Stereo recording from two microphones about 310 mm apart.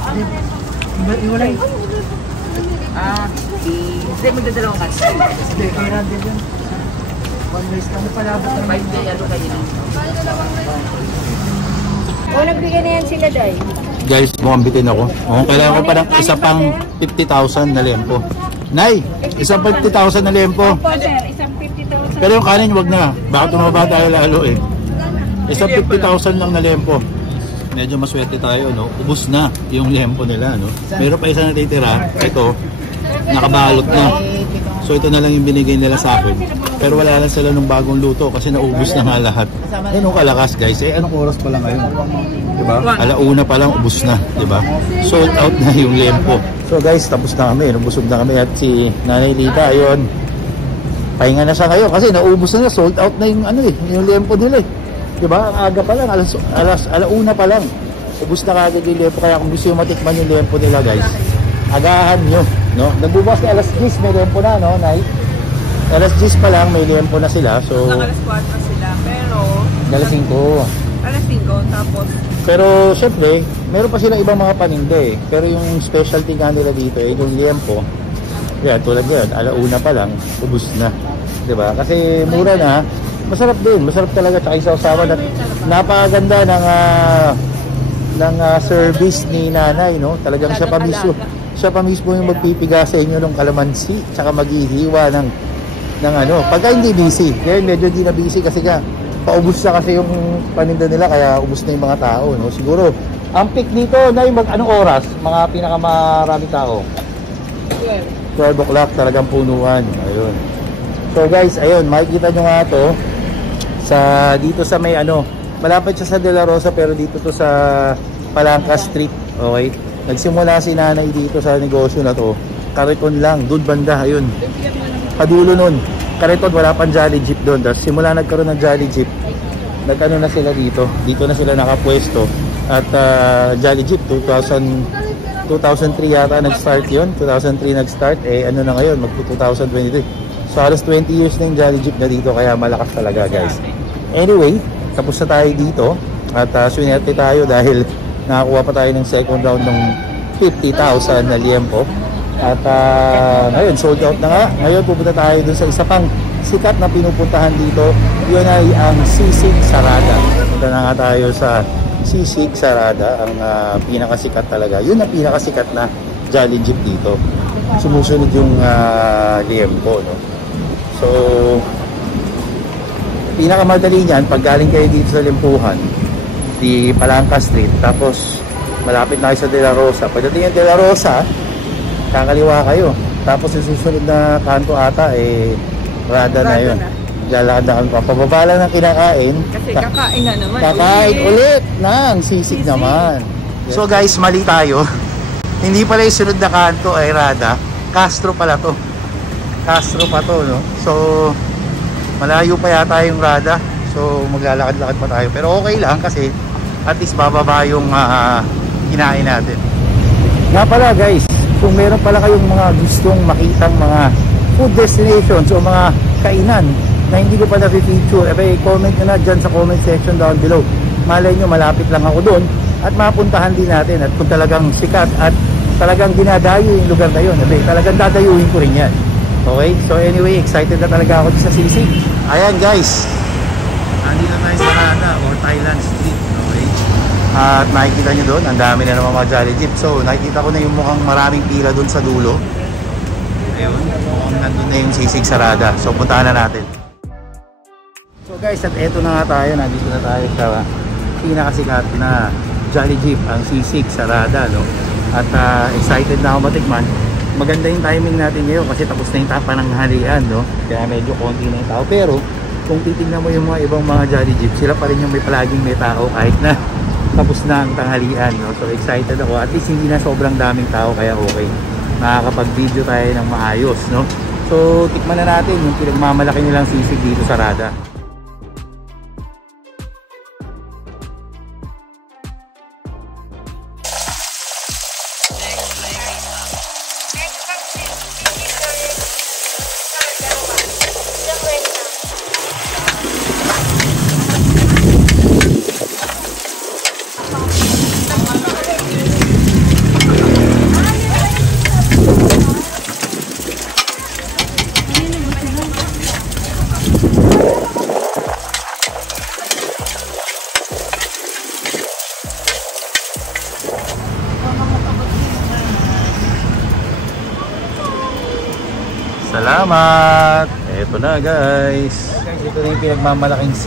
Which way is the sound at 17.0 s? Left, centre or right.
Centre.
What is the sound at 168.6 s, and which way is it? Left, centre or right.
Speech, centre.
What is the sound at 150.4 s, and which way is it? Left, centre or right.
Speech, centre.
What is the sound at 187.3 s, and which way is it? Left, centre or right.
Speech, centre.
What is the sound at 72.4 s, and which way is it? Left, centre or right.
Speech, centre.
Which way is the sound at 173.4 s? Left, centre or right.
Centre.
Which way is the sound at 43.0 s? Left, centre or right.
Centre.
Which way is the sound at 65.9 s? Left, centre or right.
Centre.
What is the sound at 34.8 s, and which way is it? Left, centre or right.
A man's voice, centre.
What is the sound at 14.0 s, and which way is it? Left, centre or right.
Speech, centre.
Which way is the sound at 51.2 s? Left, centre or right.
Centre.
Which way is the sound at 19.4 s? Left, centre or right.
Centre.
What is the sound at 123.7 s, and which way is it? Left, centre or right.
Speech, centre.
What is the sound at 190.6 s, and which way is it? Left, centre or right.
Speech, centre.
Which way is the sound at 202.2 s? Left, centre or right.
Centre.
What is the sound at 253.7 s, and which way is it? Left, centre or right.
Speech, centre.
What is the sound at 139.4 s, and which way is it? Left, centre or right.
Speech, centre.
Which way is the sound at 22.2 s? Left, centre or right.
Centre.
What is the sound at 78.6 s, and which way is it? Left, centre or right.
Speech, centre.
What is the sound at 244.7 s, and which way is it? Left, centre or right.
Speech, centre.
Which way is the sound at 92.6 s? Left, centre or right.
Centre.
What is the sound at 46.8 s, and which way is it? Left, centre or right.
A man's voice, centre.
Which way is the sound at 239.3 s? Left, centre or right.
Centre.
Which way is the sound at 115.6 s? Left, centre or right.
Centre.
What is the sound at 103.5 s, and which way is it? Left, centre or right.
Speech, centre.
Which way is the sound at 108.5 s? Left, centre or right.
Centre.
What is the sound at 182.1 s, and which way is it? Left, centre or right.
Speech, centre.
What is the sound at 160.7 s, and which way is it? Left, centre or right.
Speech, centre.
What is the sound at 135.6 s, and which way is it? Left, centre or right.
Speech, centre.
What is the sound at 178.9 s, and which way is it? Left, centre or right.
Speech, centre.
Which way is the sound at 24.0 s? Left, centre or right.
Centre.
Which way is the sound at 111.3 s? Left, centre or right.
Centre.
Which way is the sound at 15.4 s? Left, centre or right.
Centre.